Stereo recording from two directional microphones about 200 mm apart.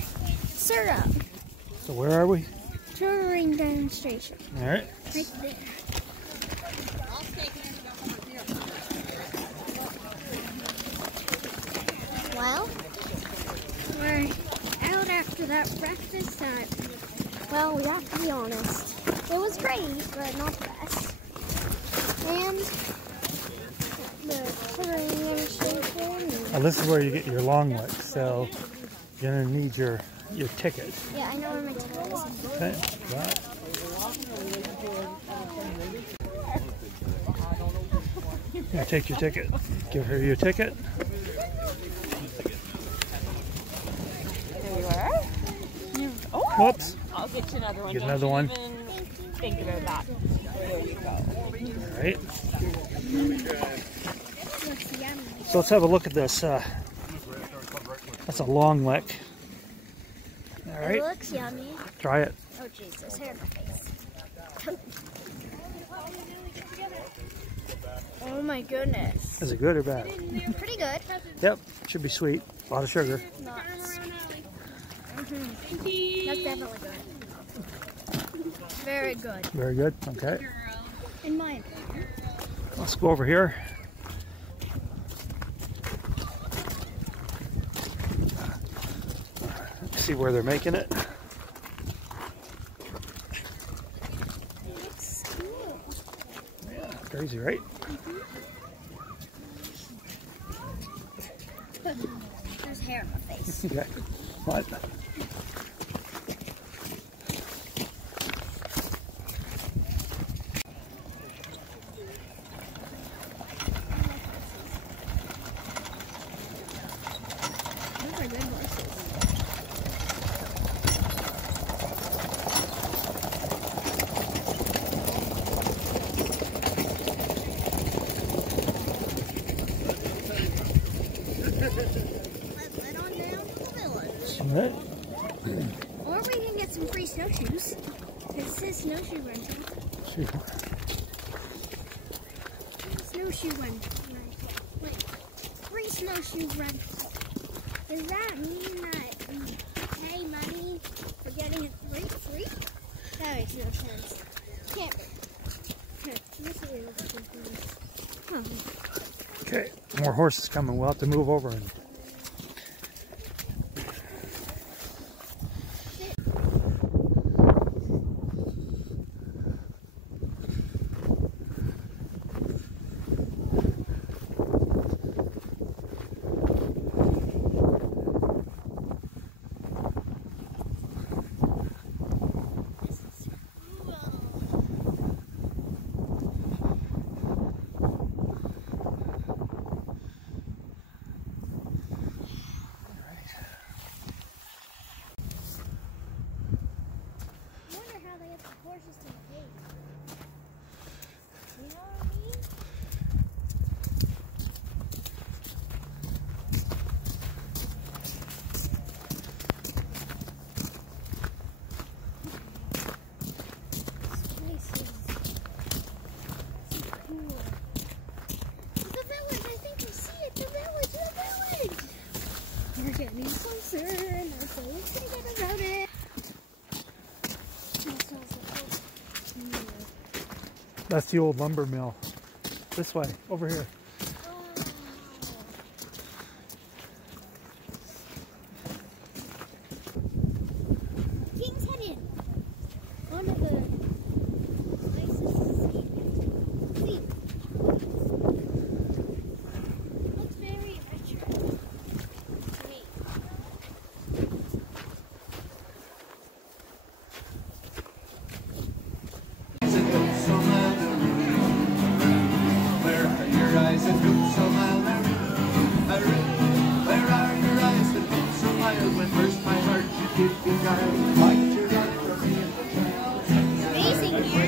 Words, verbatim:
Syrup. So where are we? Touring demonstration. All right. Right there. Well, we're out after that breakfast time. Well, we have to be honest. It was great, but not the best. And the touring demonstration. Well, this is where you get your long legs, so you're going to need your, your ticket. Yeah, I know where my ticket is. Okay, right. Now take your ticket. Give her your ticket. There you are. You, oh, whoops. I'll get you another one. Get another one. Think about that. There you go. All right. So let's have a look at this. Uh, that's a long lick. All right. It looks yummy. Try it. Oh Jesus! Hair in my face. Oh my goodness. Is it good or bad? Pretty good. Yep. Should be sweet. A lot of sugar. Not sweet. Mm-hmm. That's definitely good. Very good. Very good. Okay. In my opinion. Let's go over here. See where they're making it. Looks cool. Yeah, crazy, right? Mm-hmm. There's hair in my face. Okay. What? Right. Or we can get some free snowshoes. It says snowshoe rental. Sure. Snowshoe rental. Wait, free snowshoe rental. Does that mean that we pay money for getting it free? Free? That makes no sense. Can't be. This is huh. Okay, more horses coming. We'll have to move over and. Getting closer, and that's all we can get about it. That's the old lumber mill. This way, over here. Oh. King's Head Inn. One of the nicest seats. Looks very retro. Amazing here.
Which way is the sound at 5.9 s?
45° right (ahead or behind).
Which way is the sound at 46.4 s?
10° left (ahead or behind).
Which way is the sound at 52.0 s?
Centre (ahead or behind).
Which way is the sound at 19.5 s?
5° right (ahead or behind).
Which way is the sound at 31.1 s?
15° right (ahead or behind).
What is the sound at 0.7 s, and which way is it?
Speech, 55° right (ahead or behind).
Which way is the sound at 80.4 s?
55° right (ahead or behind).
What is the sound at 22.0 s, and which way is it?
A child's voice, 15° right (ahead or behind).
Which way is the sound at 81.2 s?
30° right (ahead or behind).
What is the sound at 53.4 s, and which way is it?
Speech, 50° right (ahead or behind).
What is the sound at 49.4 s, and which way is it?
Speech, centre (ahead or behind).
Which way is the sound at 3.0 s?
55° right (ahead or behind).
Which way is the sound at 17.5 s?
20° right (ahead or behind).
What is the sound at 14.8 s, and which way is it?
Speech, 50° right (ahead or behind).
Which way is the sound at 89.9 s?
5° left (ahead or behind).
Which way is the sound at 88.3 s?
25° right (ahead or behind).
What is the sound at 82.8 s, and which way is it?
Speech, 5° left (ahead or behind).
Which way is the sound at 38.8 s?
5° right (ahead or behind).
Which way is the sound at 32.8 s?
30° left (ahead or behind).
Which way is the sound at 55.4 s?
10° left (ahead or behind).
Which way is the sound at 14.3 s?
25° right (ahead or behind).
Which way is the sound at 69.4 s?
20° left (ahead or behind).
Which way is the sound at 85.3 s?
10° left (ahead or behind).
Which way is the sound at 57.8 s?
Centre (ahead or behind).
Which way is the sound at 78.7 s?
Centre (ahead or behind).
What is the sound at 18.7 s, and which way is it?
Horse, centre (ahead or behind).